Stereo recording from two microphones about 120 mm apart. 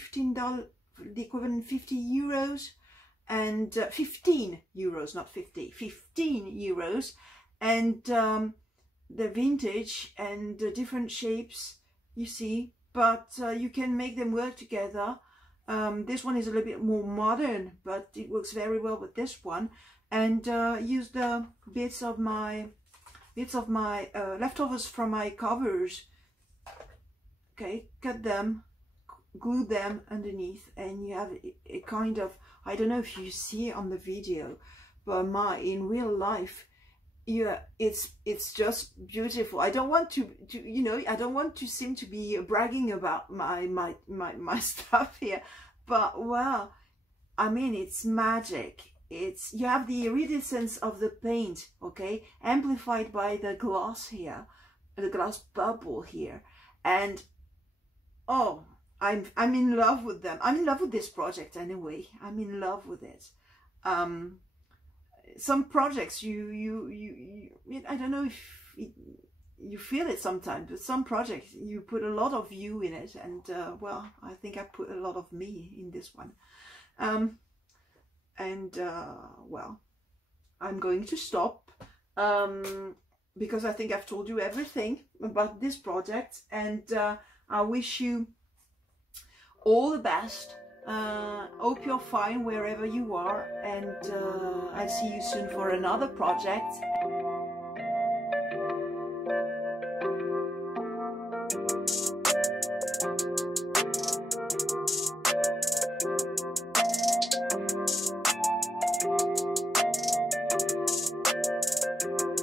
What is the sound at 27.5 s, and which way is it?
A woman's voice, 5° right (ahead or behind).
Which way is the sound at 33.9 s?
25° left (ahead or behind).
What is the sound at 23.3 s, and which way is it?
Speech, centre (ahead or behind).